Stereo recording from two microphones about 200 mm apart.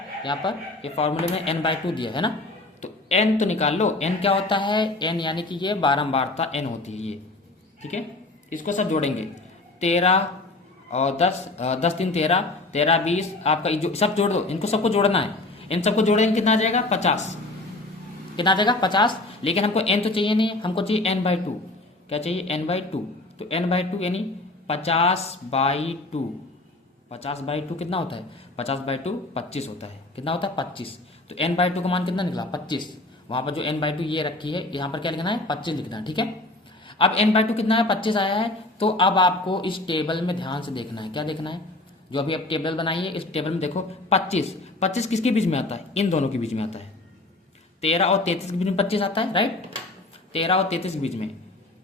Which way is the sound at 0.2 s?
25° left (ahead or behind).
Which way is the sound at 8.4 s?
40° left (ahead or behind).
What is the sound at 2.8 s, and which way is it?
Speech, 35° left (ahead or behind).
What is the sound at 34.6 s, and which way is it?
A woman's voice, 25° left (ahead or behind).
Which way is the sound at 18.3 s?
25° left (ahead or behind).